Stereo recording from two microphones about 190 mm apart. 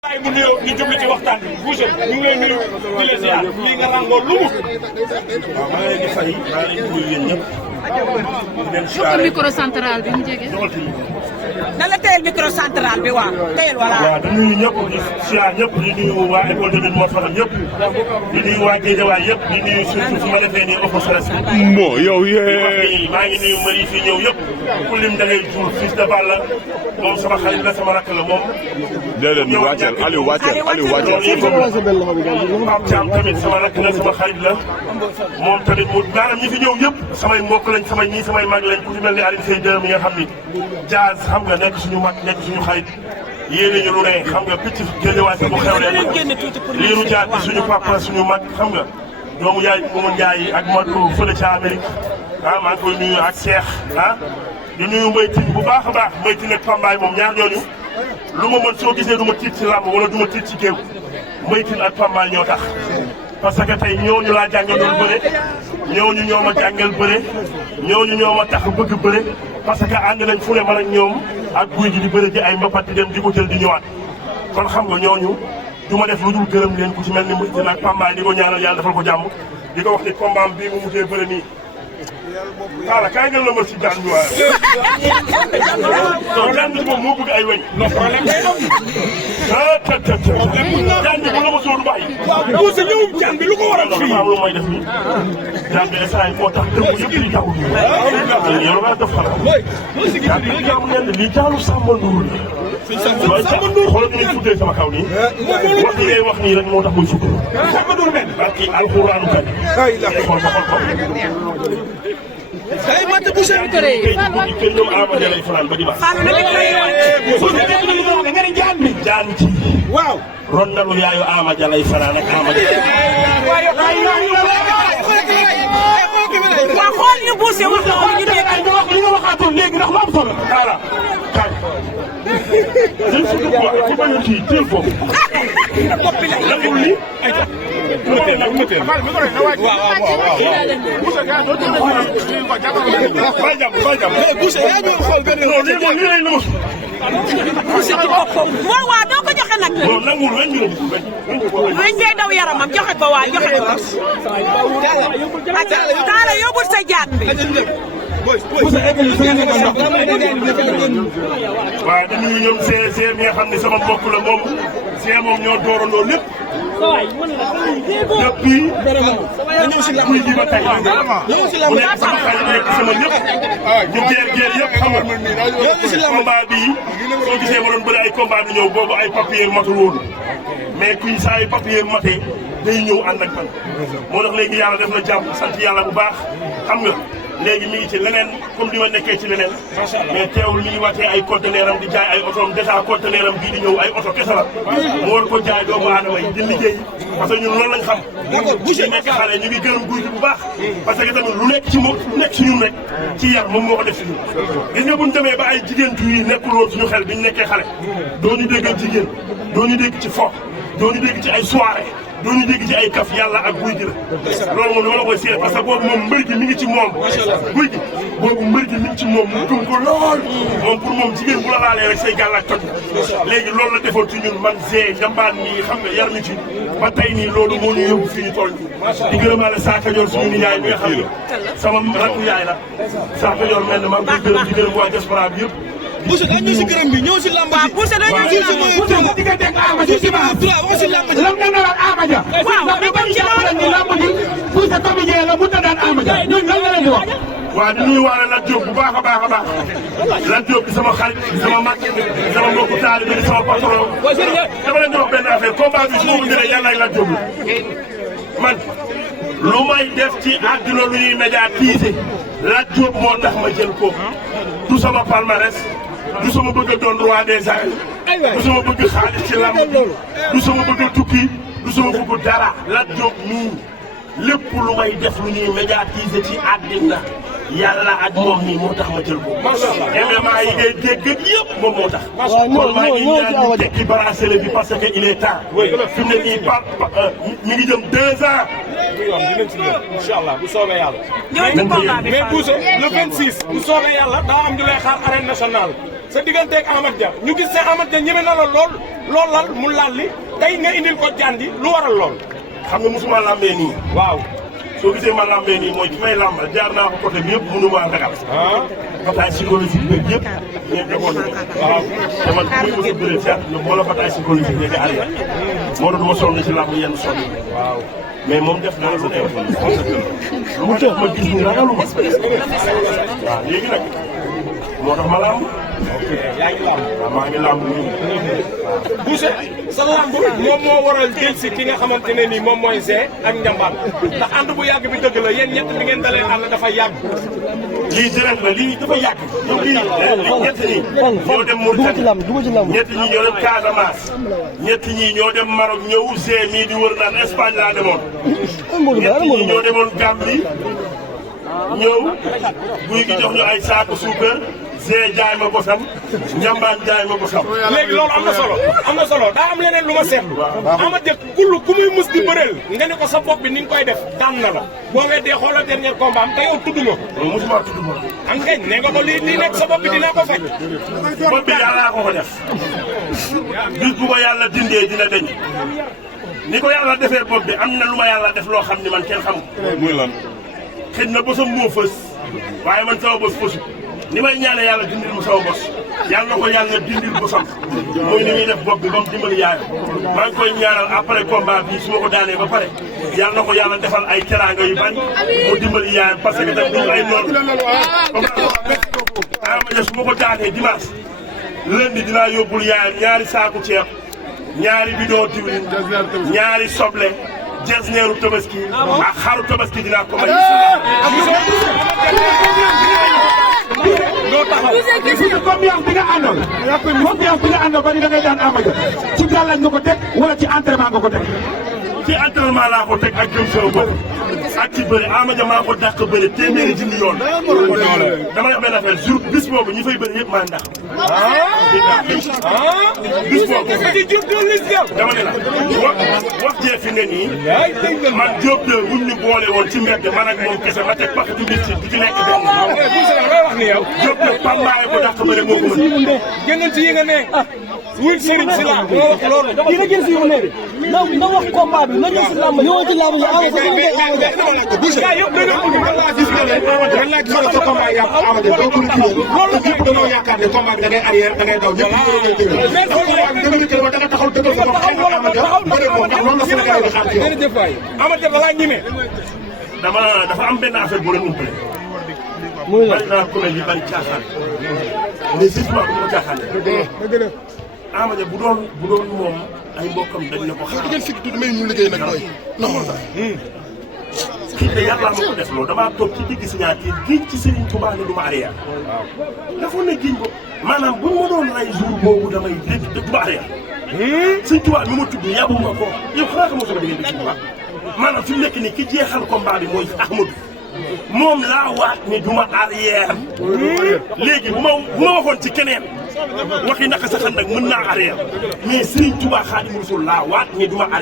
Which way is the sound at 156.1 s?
15° right (ahead or behind).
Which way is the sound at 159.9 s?
40° left (ahead or behind).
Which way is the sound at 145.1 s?
40° right (ahead or behind).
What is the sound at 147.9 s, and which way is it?
Speech, 15° right (ahead or behind).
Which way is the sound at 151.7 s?
10° right (ahead or behind).